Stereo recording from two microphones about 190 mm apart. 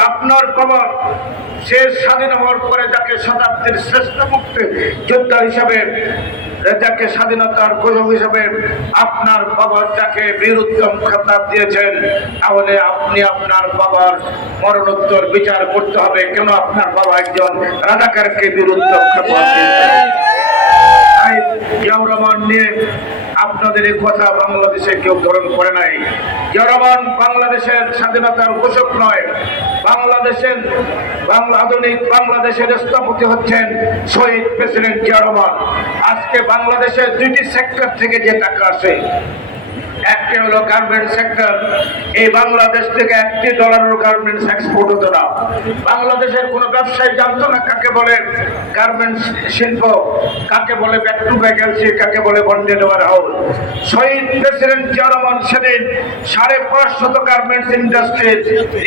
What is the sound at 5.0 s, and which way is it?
A man's voice, 60° right (ahead or behind).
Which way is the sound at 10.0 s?
55° right (ahead or behind).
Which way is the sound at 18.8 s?
25° right (ahead or behind).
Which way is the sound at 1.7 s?
60° right (ahead or behind).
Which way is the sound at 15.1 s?
60° right (ahead or behind).